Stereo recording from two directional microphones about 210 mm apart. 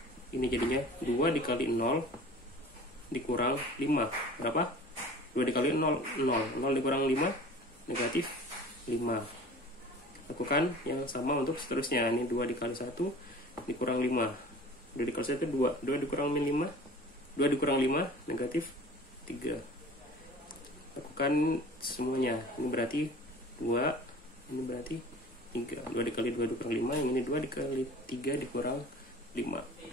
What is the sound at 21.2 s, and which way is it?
Speech, 45° left (ahead or behind).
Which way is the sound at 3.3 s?
40° left (ahead or behind).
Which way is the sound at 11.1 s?
45° left (ahead or behind).